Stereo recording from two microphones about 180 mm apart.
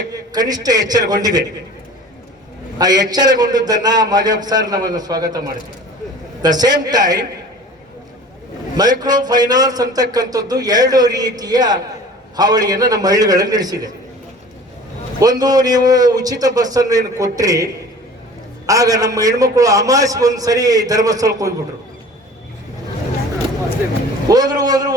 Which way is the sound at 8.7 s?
20° right (ahead or behind).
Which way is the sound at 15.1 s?
20° right (ahead or behind).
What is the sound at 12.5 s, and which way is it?
A man's voice, 20° right (ahead or behind).